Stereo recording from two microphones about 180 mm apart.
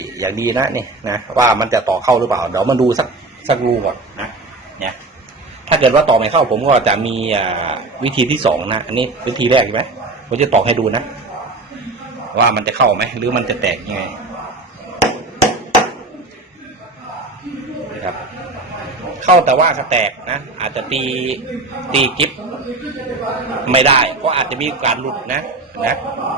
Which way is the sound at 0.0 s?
20° right (ahead or behind).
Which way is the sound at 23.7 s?
35° right (ahead or behind).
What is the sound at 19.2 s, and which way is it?
A man's voice, 40° right (ahead or behind).